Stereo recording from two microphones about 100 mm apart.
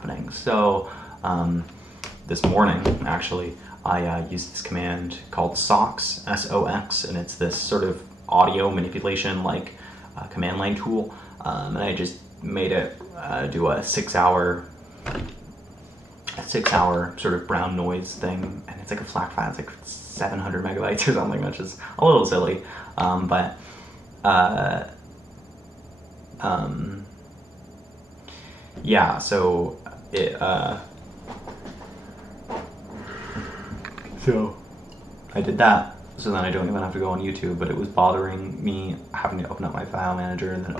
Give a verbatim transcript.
happening. So um, this morning, actually, I uh, used this command called sox, S O X, and it's this sort of audio manipulation like uh, command line tool, um, and I just made it uh, do a six hour a six hour sort of brown noise thing, and it's like a FLAC file, it's like seven hundred megabytes or something, which is a little silly, um, but uh, um, yeah, so it, uh, so I did that, so then I don't even have to go on YouTube, but it was bothering me having to open up my file manager and then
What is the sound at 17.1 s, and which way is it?
Speech, 15° right (ahead or behind).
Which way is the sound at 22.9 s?
5° right (ahead or behind).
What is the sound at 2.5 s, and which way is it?
Speech, 15° right (ahead or behind).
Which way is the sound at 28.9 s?
20° right (ahead or behind).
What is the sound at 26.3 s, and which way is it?
Speech, 20° right (ahead or behind).